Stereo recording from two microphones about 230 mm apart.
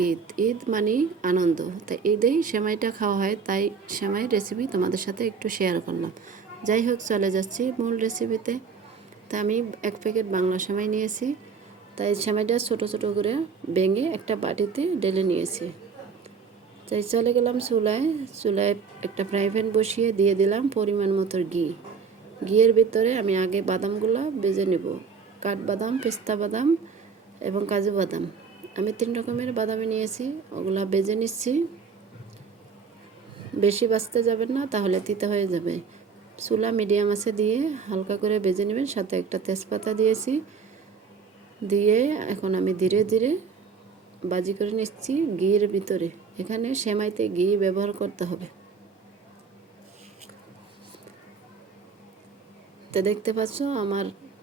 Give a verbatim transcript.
ঈদ ঈদ মানে আনন্দ, তাই ঈদেই সেমাইটা খাওয়া হয়, তাই সেমাই রেসিপি তোমাদের সাথে একটু শেয়ার করলাম। যাই হোক, চলে যাচ্ছি মূল রেসিপিতে। তা আমি এক প্যাকেট বাংলা সেমাই নিয়েছি, তাই সেমাইটা ছোটো ছোটো করে ভেঙে একটা বাটিতে ঢেলে নিয়েছি। তাই চলে গেলাম চুলায়। চুলায় একটা ফ্রাই প্যান বসিয়ে দিয়ে দিলাম পরিমাণ মতো ঘি। ঘিয়ের ভিতরে আমি আগে বাদামগুলো ভেজে নেব, কাঠবাদাম, পেস্তা বাদাম এবং কাজু বাদাম। আমি তিন রকমের বাদামই নিয়েছি, ওগুলা ভেজে নিচ্ছি। বেশি ভাজতে যাবেন না, তাহলে তিতা হয়ে যাবে। চুলা মিডিয়াম আছে দিয়ে হালকা করে ভেজে নেবেন। সাথে একটা তেজপাতা দিয়েছি, দিয়ে এখন আমি ধীরে ধীরে ভাজি করে নিচ্ছি ঘিয়ের ভিতরে। এখানে সেমাইতে ঘি ব্যবহার করতে হবে। তো দেখতে পাচ্ছ আমার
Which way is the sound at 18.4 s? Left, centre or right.
Right.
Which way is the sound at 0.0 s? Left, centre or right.
Right.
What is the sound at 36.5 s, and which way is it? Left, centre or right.
Speech, right.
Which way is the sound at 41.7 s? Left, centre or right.
Right.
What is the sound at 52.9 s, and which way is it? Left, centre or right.
Speech, right.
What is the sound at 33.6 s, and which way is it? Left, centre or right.
Speech, right.